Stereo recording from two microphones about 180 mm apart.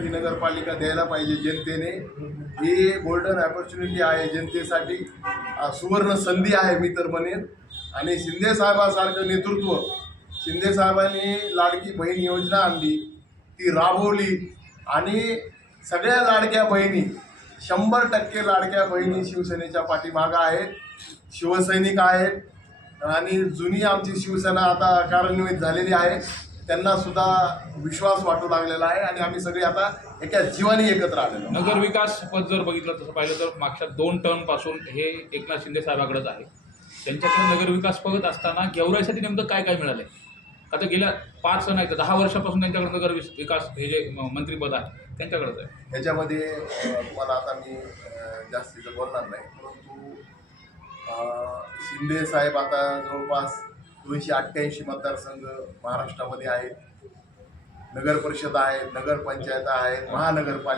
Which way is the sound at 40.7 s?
45° left (ahead or behind).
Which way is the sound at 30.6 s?
Centre (ahead or behind).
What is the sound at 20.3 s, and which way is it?
Cat, centre (ahead or behind).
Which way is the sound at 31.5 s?
50° left (ahead or behind).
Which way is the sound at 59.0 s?
5° left (ahead or behind).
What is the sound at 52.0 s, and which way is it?
Speech, 5° left (ahead or behind).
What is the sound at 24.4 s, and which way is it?
A man's voice, centre (ahead or behind).